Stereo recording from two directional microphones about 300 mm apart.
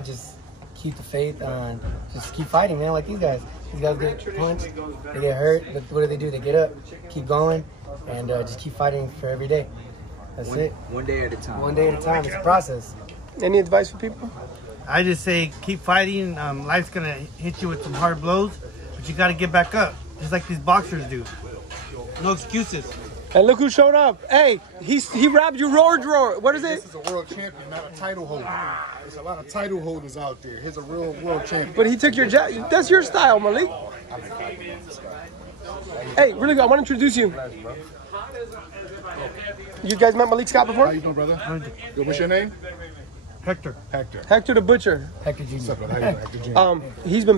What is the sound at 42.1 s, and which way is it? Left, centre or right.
A man's voice, right.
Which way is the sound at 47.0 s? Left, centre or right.
Centre.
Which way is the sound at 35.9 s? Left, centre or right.
Centre.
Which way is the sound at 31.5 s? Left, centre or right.
Centre.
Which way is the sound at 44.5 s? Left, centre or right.
Right.